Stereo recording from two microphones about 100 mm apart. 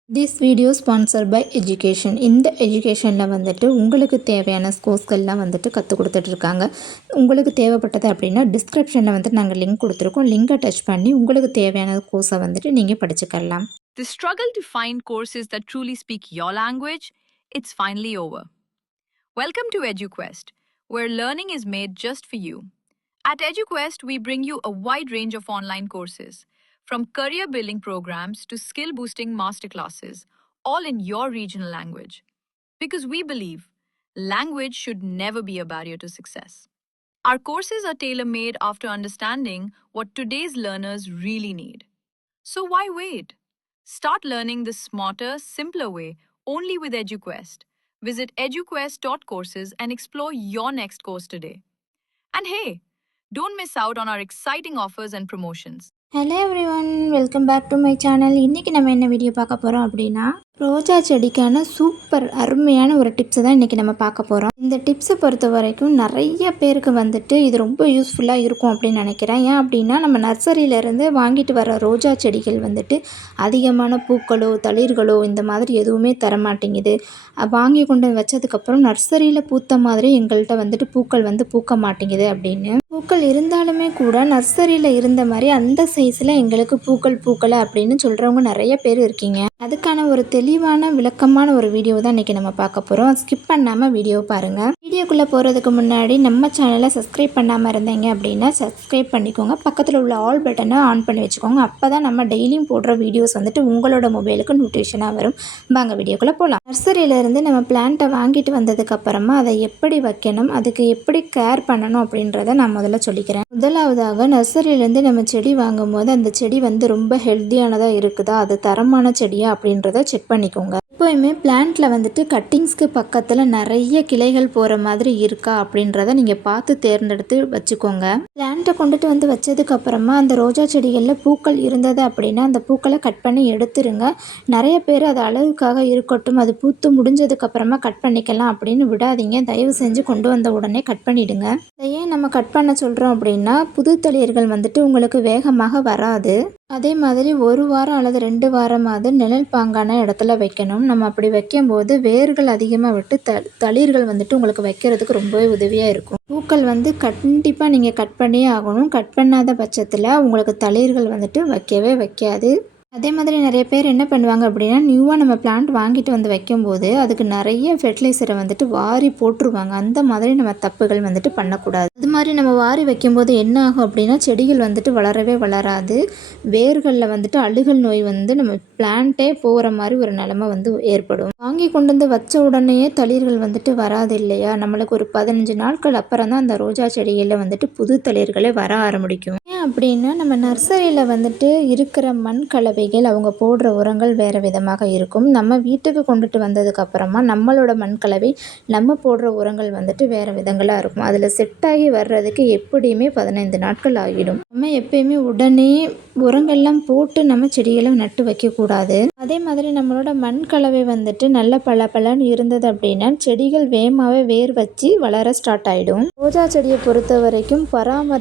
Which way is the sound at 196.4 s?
40° right (ahead or behind).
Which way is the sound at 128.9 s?
35° right (ahead or behind).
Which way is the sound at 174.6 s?
35° right (ahead or behind).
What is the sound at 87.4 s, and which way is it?
A woman's voice, 55° right (ahead or behind).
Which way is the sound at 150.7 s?
25° right (ahead or behind).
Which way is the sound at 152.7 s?
40° right (ahead or behind).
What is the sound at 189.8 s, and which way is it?
A woman's voice, 35° right (ahead or behind).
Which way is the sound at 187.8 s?
25° right (ahead or behind).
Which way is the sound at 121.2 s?
55° right (ahead or behind).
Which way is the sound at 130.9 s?
40° right (ahead or behind).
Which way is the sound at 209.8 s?
35° right (ahead or behind).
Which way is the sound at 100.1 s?
35° right (ahead or behind).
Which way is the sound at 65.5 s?
35° right (ahead or behind).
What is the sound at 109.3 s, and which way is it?
A woman's voice, 40° right (ahead or behind).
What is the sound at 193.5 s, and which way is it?
Speech, 35° right (ahead or behind).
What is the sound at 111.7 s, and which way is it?
Speech, 20° right (ahead or behind).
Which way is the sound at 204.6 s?
50° right (ahead or behind).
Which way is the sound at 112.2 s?
35° right (ahead or behind).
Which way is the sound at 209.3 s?
50° right (ahead or behind).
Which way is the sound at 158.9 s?
40° right (ahead or behind).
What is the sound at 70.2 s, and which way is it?
A woman's voice, 40° right (ahead or behind).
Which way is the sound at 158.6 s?
25° right (ahead or behind).